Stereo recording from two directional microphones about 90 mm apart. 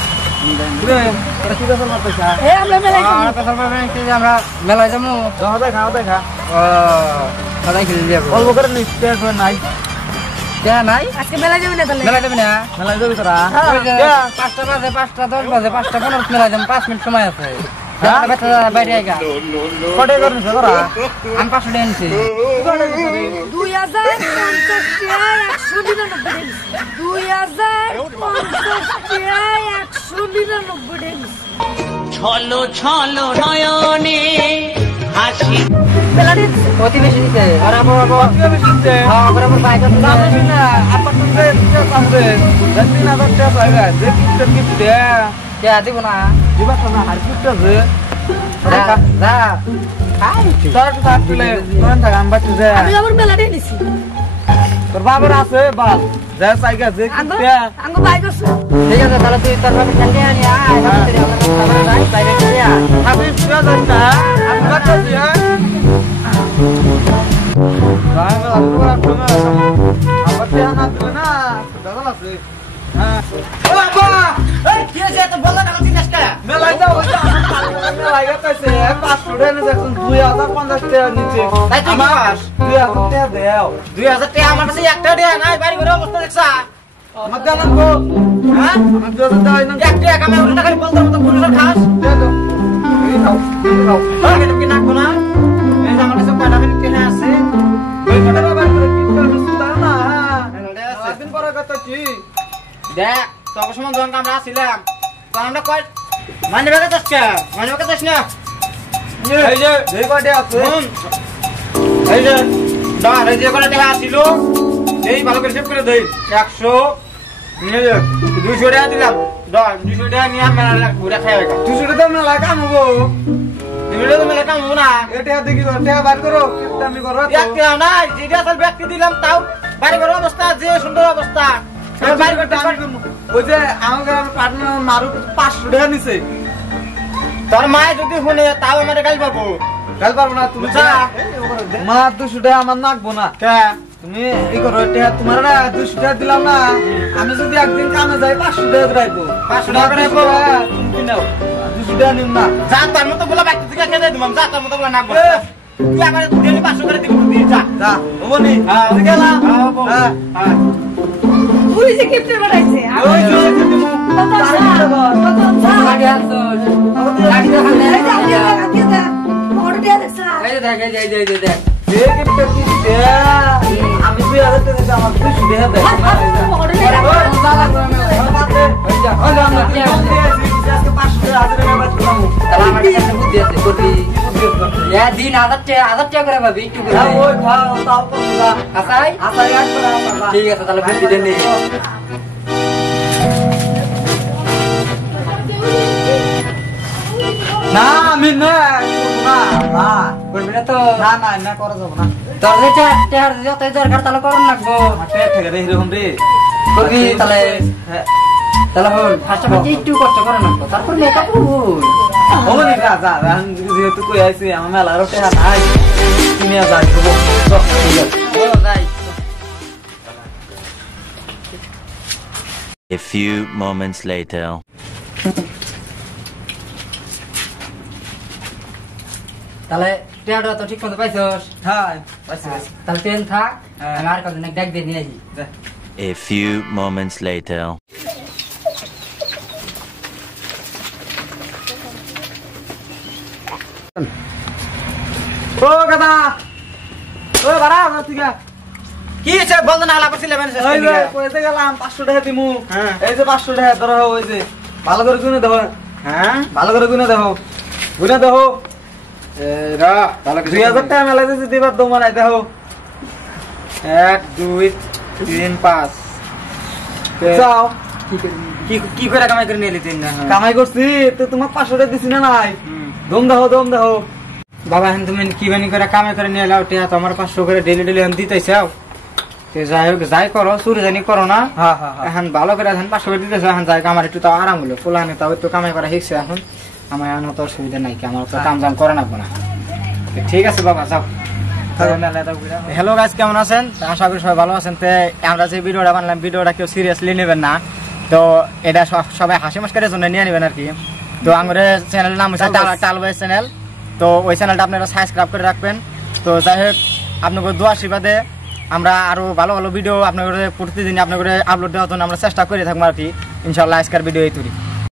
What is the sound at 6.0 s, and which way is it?
Speech, 10° left (ahead or behind).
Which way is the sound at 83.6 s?
15° right (ahead or behind).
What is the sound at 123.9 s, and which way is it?
A man's voice, 15° right (ahead or behind).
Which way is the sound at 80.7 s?
10° right (ahead or behind).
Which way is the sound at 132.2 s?
15° right (ahead or behind).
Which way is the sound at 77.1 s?
Centre (ahead or behind).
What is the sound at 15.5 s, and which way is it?
Speech, 10° left (ahead or behind).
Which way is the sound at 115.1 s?
10° right (ahead or behind).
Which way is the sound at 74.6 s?
20° right (ahead or behind).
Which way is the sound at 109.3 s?
15° right (ahead or behind).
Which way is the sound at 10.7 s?
5° left (ahead or behind).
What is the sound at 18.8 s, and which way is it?
Speech, 15° left (ahead or behind).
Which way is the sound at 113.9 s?
5° right (ahead or behind).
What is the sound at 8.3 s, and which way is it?
Speech, 10° right (ahead or behind).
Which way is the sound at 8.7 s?
Centre (ahead or behind).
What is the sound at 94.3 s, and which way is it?
Music, 15° right (ahead or behind).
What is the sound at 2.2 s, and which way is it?
Speech, centre (ahead or behind).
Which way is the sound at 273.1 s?
10° right (ahead or behind).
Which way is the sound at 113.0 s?
15° right (ahead or behind).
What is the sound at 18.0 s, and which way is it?
Speech, centre (ahead or behind).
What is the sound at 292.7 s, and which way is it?
Speech, 15° right (ahead or behind).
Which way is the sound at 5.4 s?
10° right (ahead or behind).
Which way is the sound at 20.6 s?
Centre (ahead or behind).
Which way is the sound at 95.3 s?
Centre (ahead or behind).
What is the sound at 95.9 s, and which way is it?
Music, 15° right (ahead or behind).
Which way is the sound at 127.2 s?
10° right (ahead or behind).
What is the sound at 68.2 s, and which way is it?
Speech, centre (ahead or behind).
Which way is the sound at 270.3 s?
10° right (ahead or behind).